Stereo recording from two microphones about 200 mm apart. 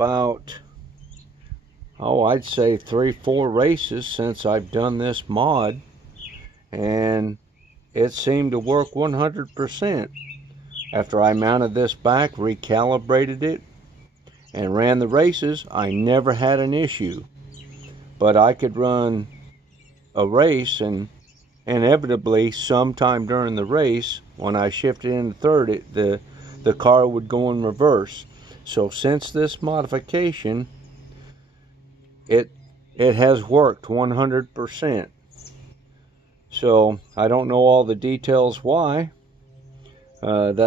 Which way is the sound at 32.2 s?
25° right (ahead or behind).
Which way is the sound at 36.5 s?
20° right (ahead or behind).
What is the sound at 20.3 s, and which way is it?
Speech, 25° right (ahead or behind).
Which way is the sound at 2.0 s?
25° right (ahead or behind).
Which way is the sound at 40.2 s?
25° right (ahead or behind).